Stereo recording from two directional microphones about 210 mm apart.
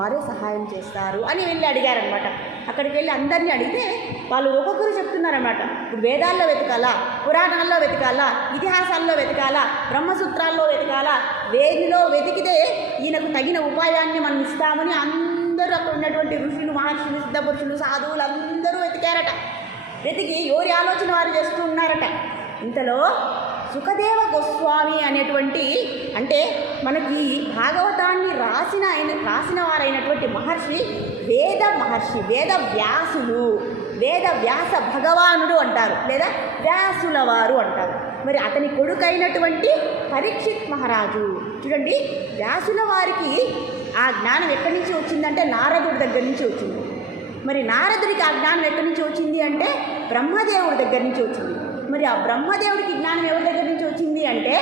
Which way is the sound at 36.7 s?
15° left (ahead or behind).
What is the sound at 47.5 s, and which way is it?
A woman's voice, 15° left (ahead or behind).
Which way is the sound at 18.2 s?
15° left (ahead or behind).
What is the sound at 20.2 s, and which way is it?
A woman's voice, 10° left (ahead or behind).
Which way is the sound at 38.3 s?
10° left (ahead or behind).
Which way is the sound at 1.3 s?
15° left (ahead or behind).